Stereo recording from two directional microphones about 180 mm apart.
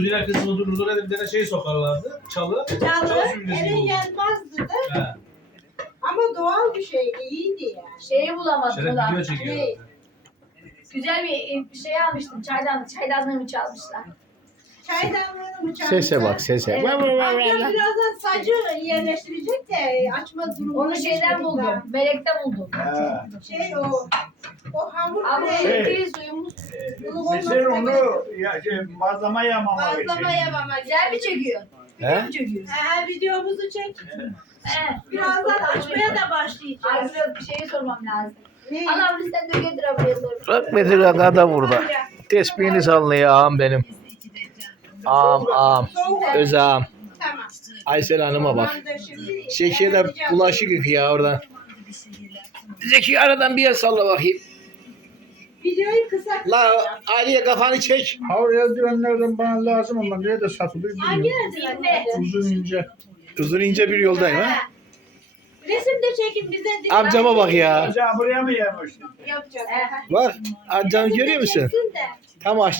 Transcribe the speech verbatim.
Dünya kısmı dururdu. Bir tane şey sokarlardı. Çalı. Çalı. Çalı eve gelmezdi de. He. Ama doğal bir şeydi. İyiydi yani. Şeyi bulamadılar. Video çekiyorlar. Güzel bir, bir şey almıştım. Çaydan, çaydanlığımı çalmışlar. Çaydanlığını mı çalmışlar? Sese bak sese. Evet. Amcam birazdan sacı yerleştirecek de açma durumu. Onu şeyden buldum. Daha. Melek'te buldum. Ha. Şey o. O hamur ne? Şey, suyumuz. Mesela onu ya, şey, bazlama yamama. Bazlama yamama. Güzel mi çekiyor? Video mu çekiyor? He, videomuzu çek. He. Birazdan açmaya da başlayacağız. Abi bir şey sormam lazım. Ne? Anam bizden de getir abiye sorun. Bak Metin Aga da burada. Tesbihini sallıyor ağam benim. Ağam ağam. Öz ağam. Tamam. Aysel Hanım'a bak. Şekiye de bulaşık yıkıyor ya oradan. Zeki aradan bir yer salla bakayım. Videoyu kısa kısa. La Aliye kafanı çek. Havur eldivenlerden bana lazım ama nerede satılıyor bilmiyorum. Hangi eldivenler? Uzun ince. Uzun ince bir yoldayım ha. Resim de çekin bize. Amcama bak ya. Amca buraya mı yapmıştın? Yapacağız. Var. Amcamı görüyor musun? Tam açtı.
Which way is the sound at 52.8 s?
5° right (ahead or behind).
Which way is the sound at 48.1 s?
15° right (ahead or behind).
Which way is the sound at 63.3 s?
10° right (ahead or behind).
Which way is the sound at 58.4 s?
10° right (ahead or behind).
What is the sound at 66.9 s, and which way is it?
Speech, 5° right (ahead or behind).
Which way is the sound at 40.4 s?
5° left (ahead or behind).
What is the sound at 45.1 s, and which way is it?
A man's voice, 10° right (ahead or behind).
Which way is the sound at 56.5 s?
20° right (ahead or behind).